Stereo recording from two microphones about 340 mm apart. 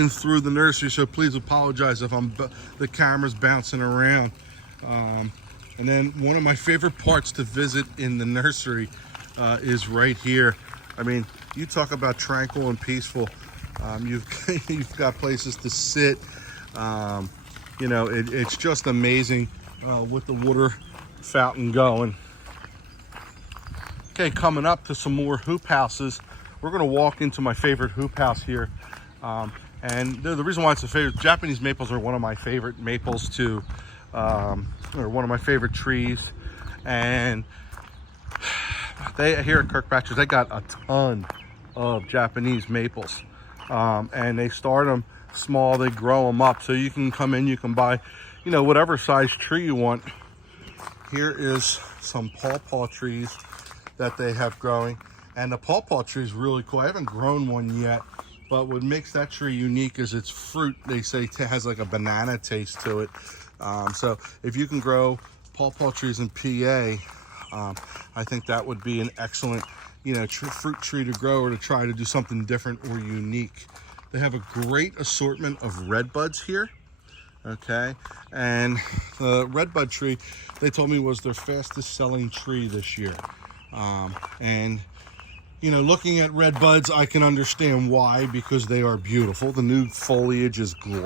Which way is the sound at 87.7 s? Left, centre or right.
Right.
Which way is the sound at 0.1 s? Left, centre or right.
Centre.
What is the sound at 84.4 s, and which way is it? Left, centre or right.
Speech, centre.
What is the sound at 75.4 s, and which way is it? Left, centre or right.
Speech, centre.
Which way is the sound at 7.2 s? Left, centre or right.
Centre.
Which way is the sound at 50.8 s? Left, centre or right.
Centre.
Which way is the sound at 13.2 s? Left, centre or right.
Right.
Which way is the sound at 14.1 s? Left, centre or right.
Centre.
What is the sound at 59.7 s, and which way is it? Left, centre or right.
Speech, centre.